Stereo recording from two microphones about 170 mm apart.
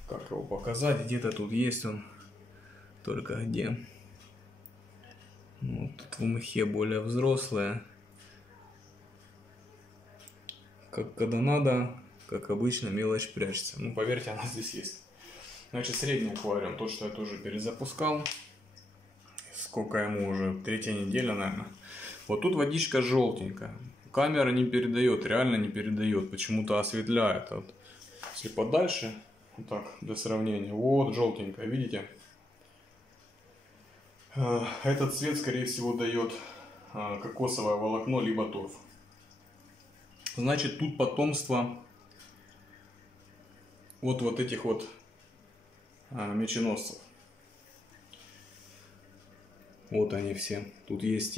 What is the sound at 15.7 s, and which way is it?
Speech, 5° right (ahead or behind).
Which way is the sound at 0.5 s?
10° right (ahead or behind).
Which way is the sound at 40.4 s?
5° right (ahead or behind).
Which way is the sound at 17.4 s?
10° right (ahead or behind).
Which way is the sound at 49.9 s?
Centre (ahead or behind).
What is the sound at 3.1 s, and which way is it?
Speech, 5° right (ahead or behind).